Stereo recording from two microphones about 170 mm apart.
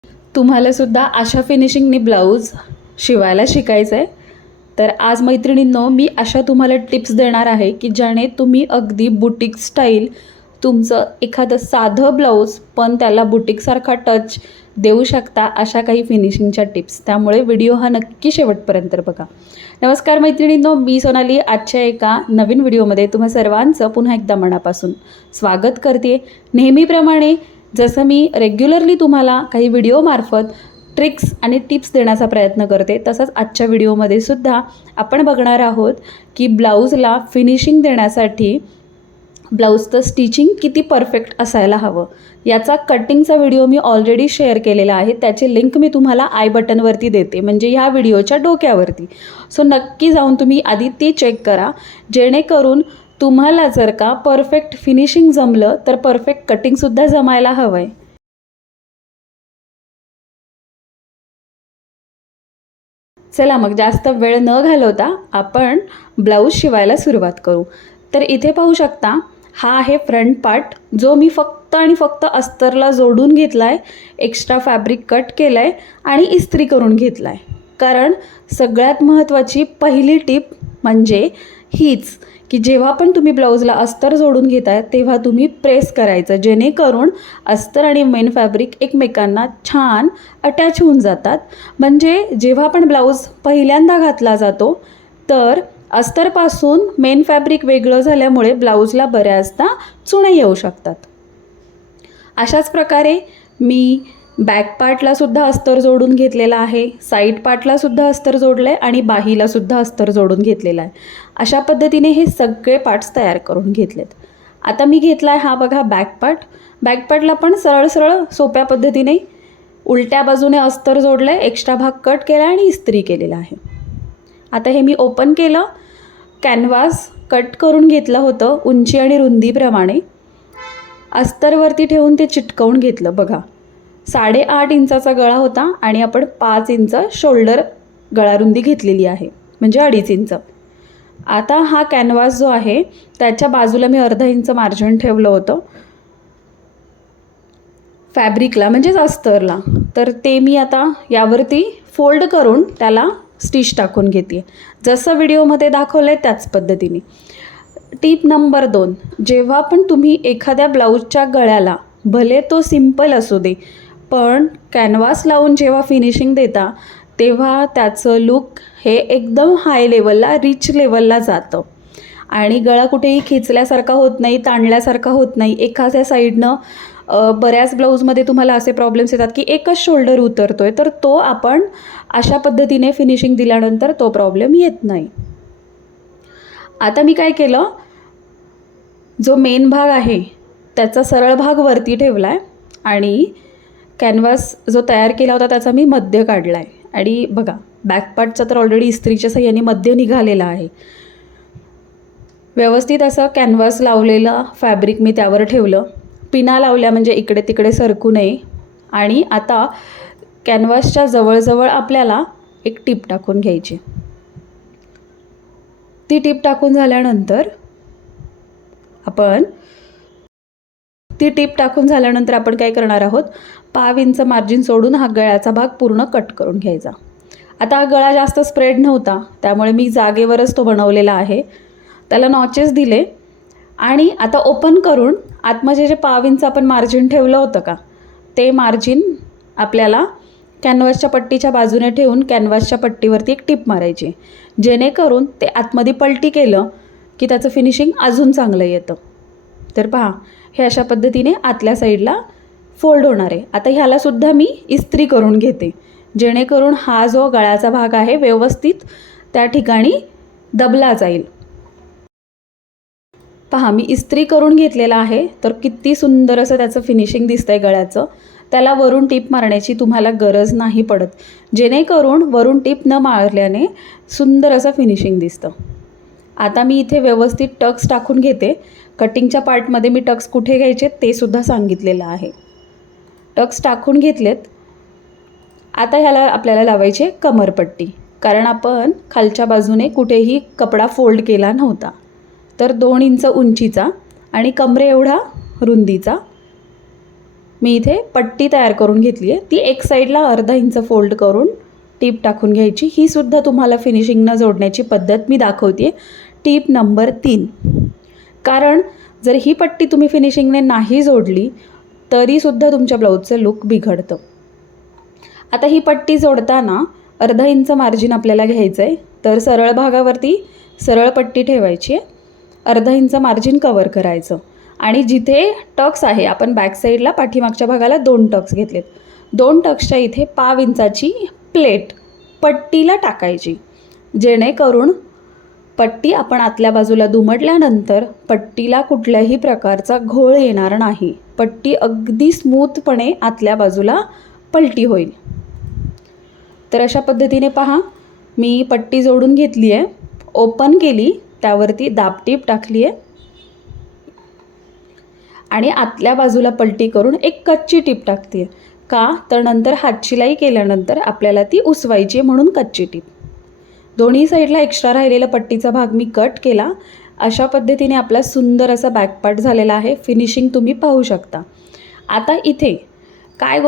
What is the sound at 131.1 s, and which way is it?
A woman's voice, 45° left (ahead or behind).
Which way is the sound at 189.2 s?
40° left (ahead or behind).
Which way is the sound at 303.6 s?
40° left (ahead or behind).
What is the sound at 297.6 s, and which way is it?
A woman's voice, 45° left (ahead or behind).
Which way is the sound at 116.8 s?
45° left (ahead or behind).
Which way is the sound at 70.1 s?
45° left (ahead or behind).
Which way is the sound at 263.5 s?
45° left (ahead or behind).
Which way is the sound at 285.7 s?
40° left (ahead or behind).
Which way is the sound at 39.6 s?
35° left (ahead or behind).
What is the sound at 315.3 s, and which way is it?
A woman's voice, 40° left (ahead or behind).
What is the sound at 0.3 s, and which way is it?
A woman's voice, 45° left (ahead or behind).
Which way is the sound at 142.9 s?
30° left (ahead or behind).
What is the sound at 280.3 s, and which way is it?
A woman's voice, 45° left (ahead or behind).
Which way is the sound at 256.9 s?
40° left (ahead or behind).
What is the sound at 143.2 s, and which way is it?
A woman's voice, 45° left (ahead or behind).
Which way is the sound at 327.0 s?
40° left (ahead or behind).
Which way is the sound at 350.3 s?
45° left (ahead or behind).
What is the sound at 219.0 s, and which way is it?
Speech, 45° left (ahead or behind).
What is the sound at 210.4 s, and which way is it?
Speech, 45° left (ahead or behind).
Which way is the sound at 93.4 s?
45° left (ahead or behind).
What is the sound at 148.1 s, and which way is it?
A woman's voice, 50° left (ahead or behind).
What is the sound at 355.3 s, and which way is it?
A woman's voice, 40° left (ahead or behind).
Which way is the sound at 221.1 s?
45° left (ahead or behind).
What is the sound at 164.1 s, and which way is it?
Speech, 45° left (ahead or behind).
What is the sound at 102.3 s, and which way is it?
A woman's voice, 45° left (ahead or behind).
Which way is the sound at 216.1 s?
40° left (ahead or behind).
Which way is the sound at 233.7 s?
45° left (ahead or behind).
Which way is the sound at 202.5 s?
45° left (ahead or behind).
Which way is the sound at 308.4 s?
40° left (ahead or behind).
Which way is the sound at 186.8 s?
45° left (ahead or behind).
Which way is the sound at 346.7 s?
40° left (ahead or behind).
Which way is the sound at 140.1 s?
45° left (ahead or behind).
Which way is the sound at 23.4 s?
35° left (ahead or behind).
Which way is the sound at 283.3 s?
40° left (ahead or behind).